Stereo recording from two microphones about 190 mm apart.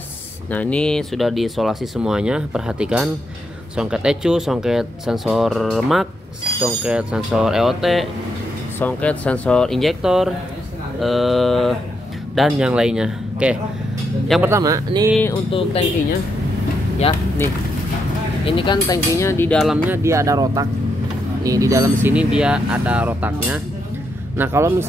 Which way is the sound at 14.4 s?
15° right (ahead or behind).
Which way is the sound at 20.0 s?
15° right (ahead or behind).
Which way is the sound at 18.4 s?
25° left (ahead or behind).